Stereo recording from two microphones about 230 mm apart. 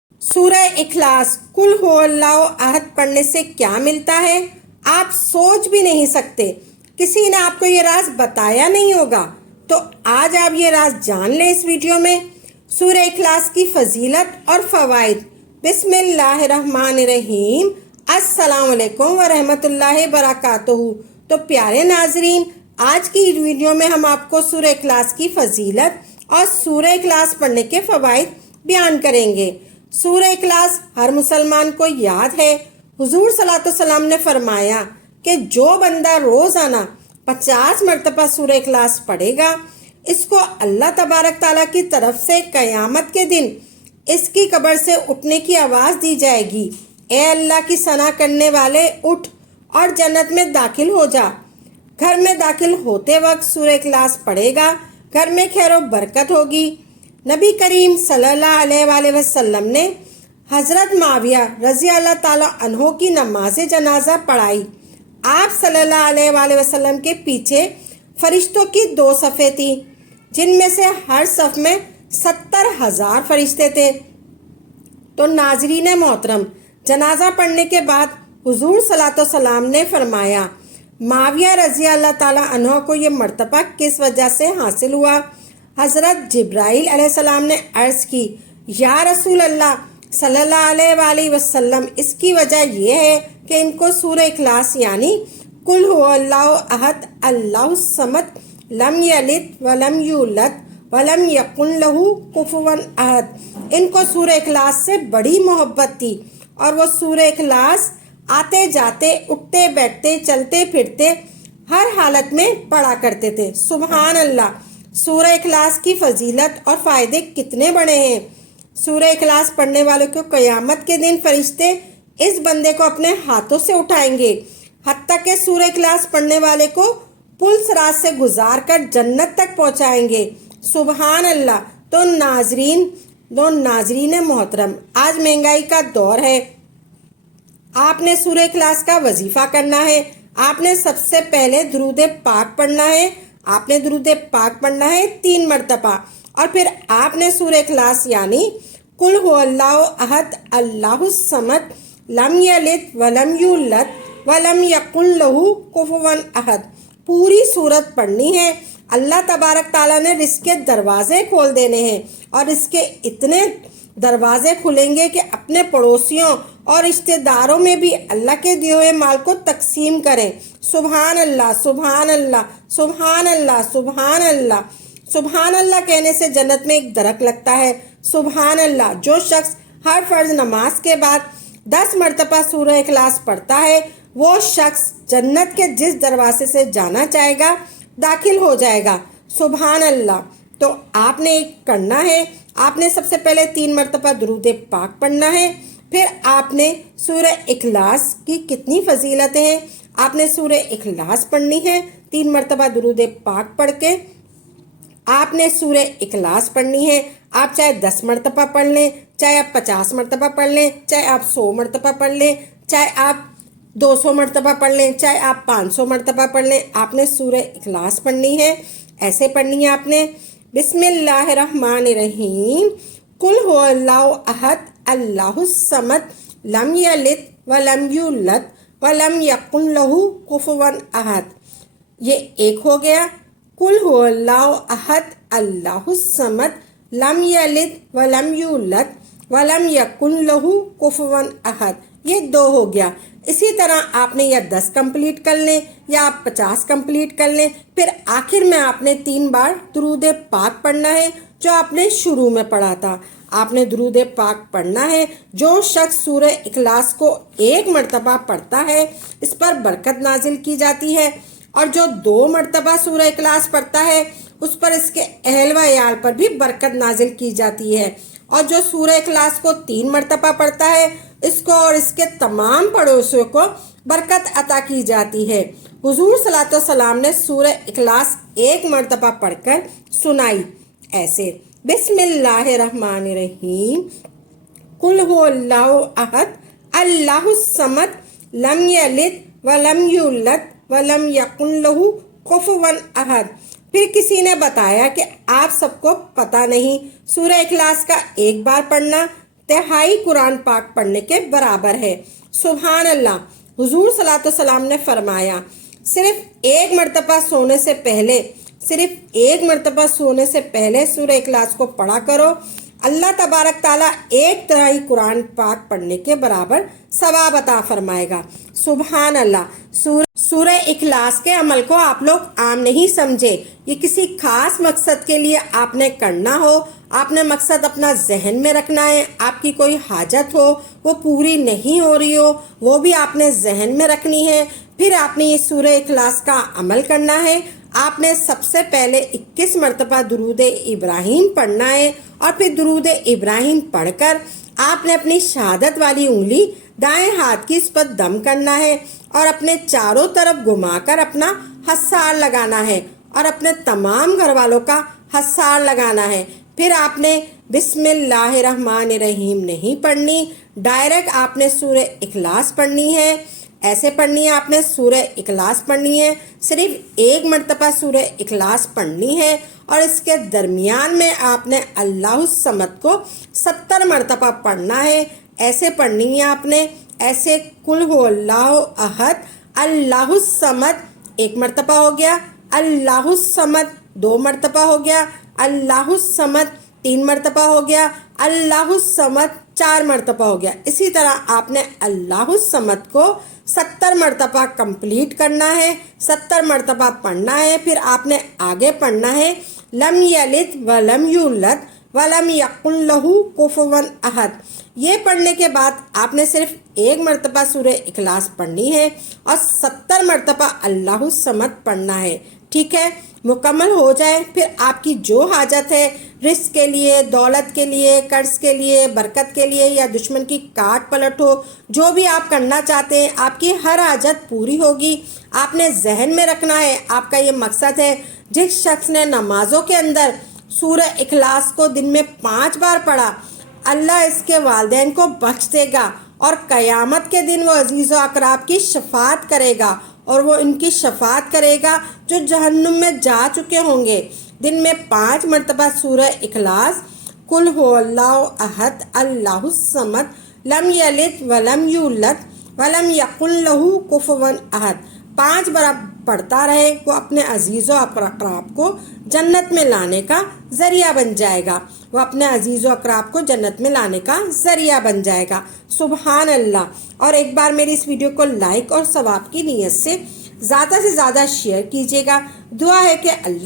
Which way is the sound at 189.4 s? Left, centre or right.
Left.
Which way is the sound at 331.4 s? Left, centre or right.
Left.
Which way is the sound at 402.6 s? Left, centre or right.
Left.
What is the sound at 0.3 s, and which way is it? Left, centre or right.
A woman's voice, left.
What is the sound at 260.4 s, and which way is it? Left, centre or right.
A woman's voice, left.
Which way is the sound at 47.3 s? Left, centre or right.
Left.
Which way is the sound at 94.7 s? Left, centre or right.
Left.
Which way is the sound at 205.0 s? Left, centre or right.
Left.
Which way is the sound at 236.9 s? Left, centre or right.
Left.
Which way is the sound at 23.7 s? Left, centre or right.
Left.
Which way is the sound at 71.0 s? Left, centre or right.
Left.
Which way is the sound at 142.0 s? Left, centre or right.
Left.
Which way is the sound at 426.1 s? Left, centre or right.
Left.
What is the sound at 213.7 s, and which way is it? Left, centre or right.
A woman's voice, left.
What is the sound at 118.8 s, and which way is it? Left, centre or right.
A woman's voice, left.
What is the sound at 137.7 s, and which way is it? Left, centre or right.
A woman's voice, left.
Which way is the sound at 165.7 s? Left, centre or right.
Left.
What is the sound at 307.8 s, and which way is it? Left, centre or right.
A woman's voice, left.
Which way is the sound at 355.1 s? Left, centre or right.
Left.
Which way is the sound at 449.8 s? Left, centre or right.
Left.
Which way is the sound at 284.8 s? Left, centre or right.
Left.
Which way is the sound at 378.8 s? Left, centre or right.
Left.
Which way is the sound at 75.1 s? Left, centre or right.
Left.